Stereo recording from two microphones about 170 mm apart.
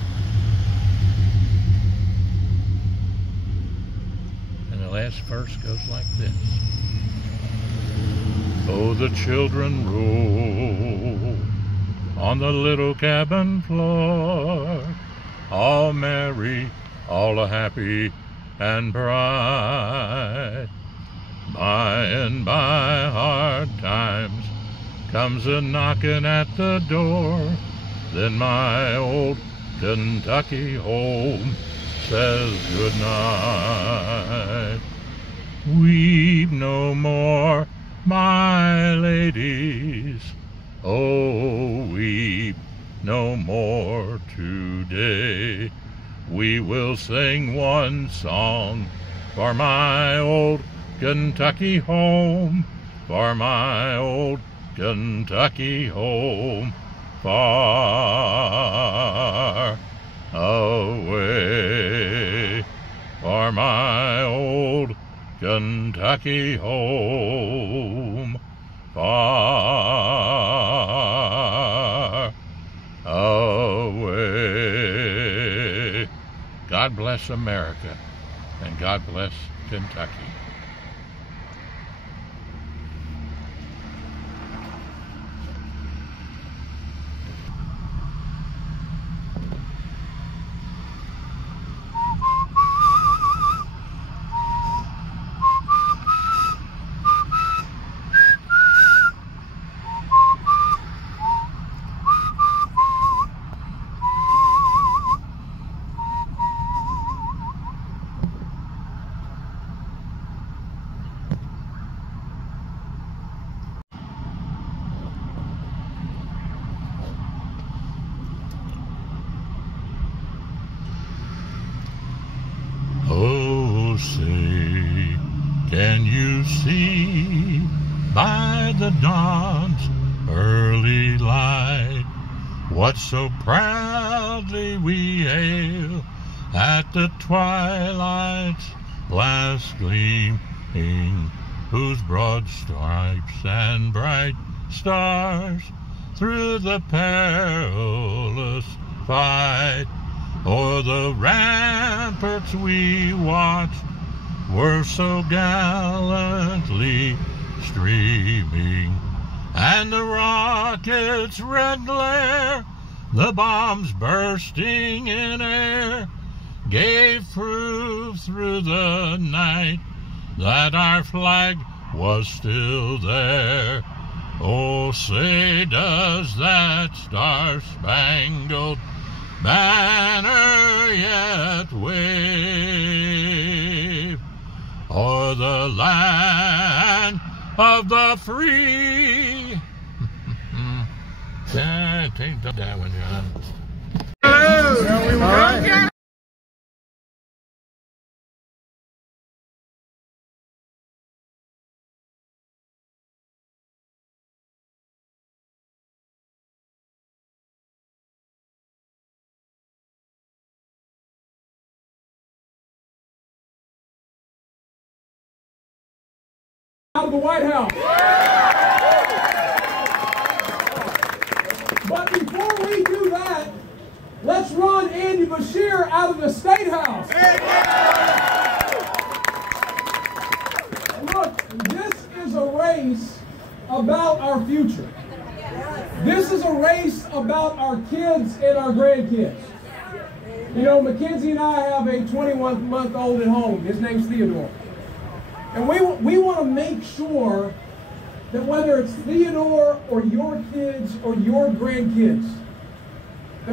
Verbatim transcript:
And the last verse goes like this. Oh, the children roll on the little cabin floor, all merry, all happy and bright. By and by hard times comes a knocking at the door, then my old Kentucky home says goodnight. Weep no more, my ladies, oh, weep no more today. We will sing one song for my old Kentucky home, for my old Kentucky home, far away, for my old Kentucky home, far away. God bless America, and God bless Kentucky. Oh, say, can you see by the dawn's early light what so proudly we hail at the twilight's last gleaming, whose broad stripes and bright stars through the perilous fight o'er the ramparts we watched were so gallantly streaming, and the rocket's red glare, the bombs bursting in air, gave proof through the night that our flag was still there. Oh, say, does that star-spangled banner yet wave o'er the land of the free? Yeah, take that one, John. Hello. All right. Out of the White House. But before we do that, let's run Andy Beshear out of the State House. Look, this is a race about our future. This is a race about our kids and our grandkids. You know, Mackenzie and I have a twenty-one month old at home. His name's Theodore. And we, we want to make sure that whether it's Theodore or your kids or your grandkids,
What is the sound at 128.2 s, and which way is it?
Music, 25° left (ahead or behind).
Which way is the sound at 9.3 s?
5° left (ahead or behind).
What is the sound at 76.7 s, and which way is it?
Speech, 10° left (ahead or behind).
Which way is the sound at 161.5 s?
25° left (ahead or behind).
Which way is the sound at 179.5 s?
30° left (ahead or behind).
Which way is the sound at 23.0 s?
5° left (ahead or behind).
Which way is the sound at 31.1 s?
75° left (ahead or behind).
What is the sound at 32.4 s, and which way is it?
Speech, 90° left.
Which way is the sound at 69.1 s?
5° left (ahead or behind).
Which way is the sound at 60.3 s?
5° left (ahead or behind).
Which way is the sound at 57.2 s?
5° left (ahead or behind).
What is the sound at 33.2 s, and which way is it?
Music, 10° left (ahead or behind).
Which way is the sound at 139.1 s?
25° left (ahead or behind).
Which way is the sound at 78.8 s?
5° left (ahead or behind).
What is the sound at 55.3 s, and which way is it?
Speech, 5° left (ahead or behind).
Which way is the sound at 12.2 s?
5° left (ahead or behind).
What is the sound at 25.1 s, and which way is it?
A man's voice, centre (ahead or behind).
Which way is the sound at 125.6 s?
30° left (ahead or behind).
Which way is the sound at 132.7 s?
25° left (ahead or behind).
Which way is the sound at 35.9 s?
5° left (ahead or behind).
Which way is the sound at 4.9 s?
5° left (ahead or behind).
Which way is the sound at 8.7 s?
5° left (ahead or behind).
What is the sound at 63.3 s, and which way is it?
Mantra, 5° left (ahead or behind).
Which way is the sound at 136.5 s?
30° left (ahead or behind).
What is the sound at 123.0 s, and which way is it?
Music, 30° left (ahead or behind).